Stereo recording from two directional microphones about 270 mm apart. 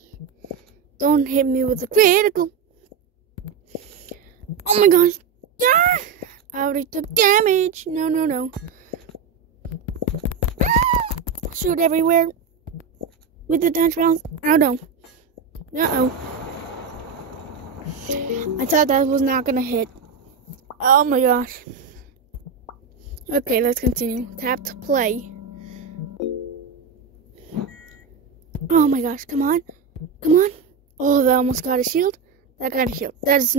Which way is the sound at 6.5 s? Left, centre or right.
Right.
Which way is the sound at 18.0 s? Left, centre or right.
Right.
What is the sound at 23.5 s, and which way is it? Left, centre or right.
A woman's voice, right.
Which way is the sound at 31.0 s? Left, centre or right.
Right.